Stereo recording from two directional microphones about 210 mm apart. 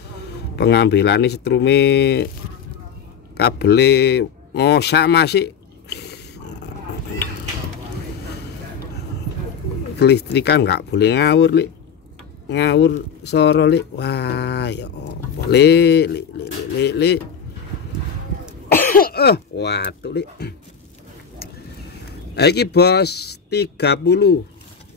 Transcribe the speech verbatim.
pengambilan setrume kabel ngosak masih kelistrikan nggak boleh ngawur li ngawur soro li. Wah ya boleh li li li li, li. Waduh li iki bos tiga puluh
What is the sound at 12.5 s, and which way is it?
Speech, 55° left (ahead or behind).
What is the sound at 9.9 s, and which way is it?
Speech, 50° left (ahead or behind).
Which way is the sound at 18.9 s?
45° left (ahead or behind).